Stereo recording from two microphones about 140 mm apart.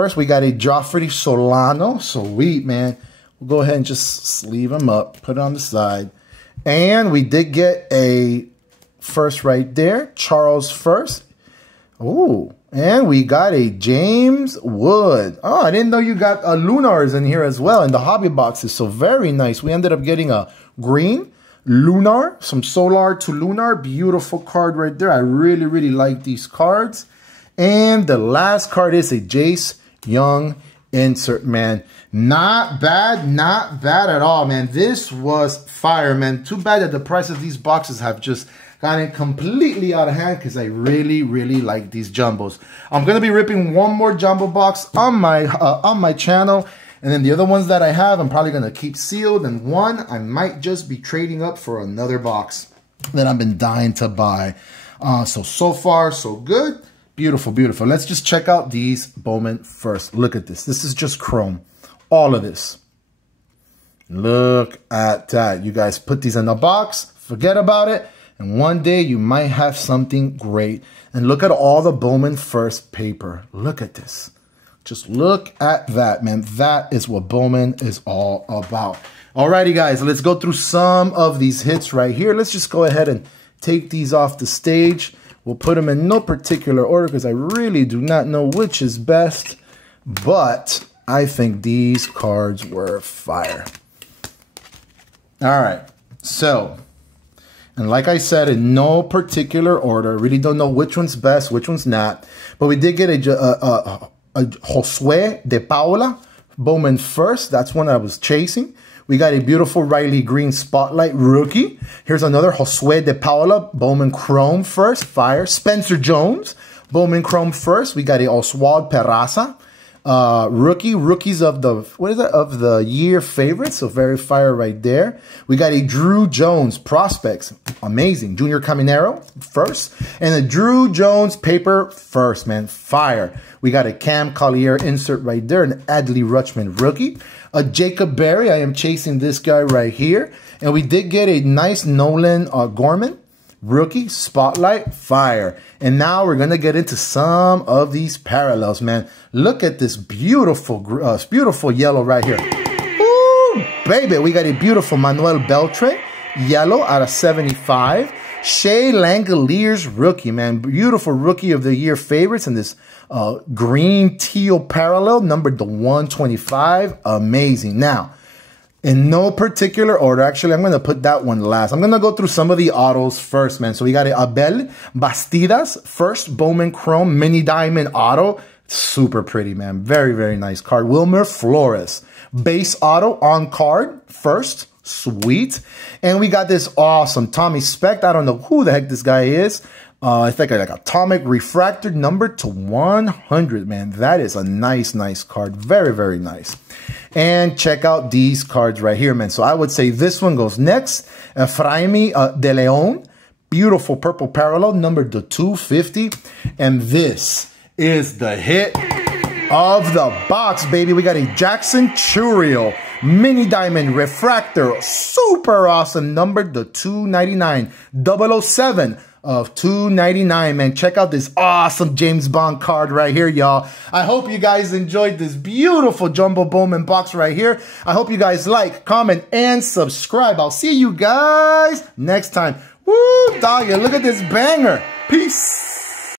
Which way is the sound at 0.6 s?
40° left (ahead or behind).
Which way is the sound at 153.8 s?
20° left (ahead or behind).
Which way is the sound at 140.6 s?
35° left (ahead or behind).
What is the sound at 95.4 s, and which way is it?
Speech, 30° left (ahead or behind).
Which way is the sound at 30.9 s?
20° left (ahead or behind).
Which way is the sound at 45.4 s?
35° right (ahead or behind).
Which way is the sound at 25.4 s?
55° left (ahead or behind).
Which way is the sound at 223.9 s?
35° left (ahead or behind).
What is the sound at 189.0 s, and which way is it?
Speech, 15° left (ahead or behind).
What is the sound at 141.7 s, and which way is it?
Speech, 30° left (ahead or behind).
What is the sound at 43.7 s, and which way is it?
Speech, 30° left (ahead or behind).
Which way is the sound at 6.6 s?
20° left (ahead or behind).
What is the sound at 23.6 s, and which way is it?
Speech, 30° left (ahead or behind).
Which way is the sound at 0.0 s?
30° left (ahead or behind).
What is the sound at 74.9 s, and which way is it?
Speech, 35° left (ahead or behind).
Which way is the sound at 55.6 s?
35° left (ahead or behind).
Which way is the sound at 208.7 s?
45° right (ahead or behind).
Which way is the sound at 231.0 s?
25° left (ahead or behind).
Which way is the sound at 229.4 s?
15° right (ahead or behind).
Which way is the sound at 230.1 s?
40° left (ahead or behind).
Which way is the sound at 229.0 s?
5° right (ahead or behind).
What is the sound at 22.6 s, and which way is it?
Speech, 40° left (ahead or behind).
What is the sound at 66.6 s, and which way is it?
Speech, 30° left (ahead or behind).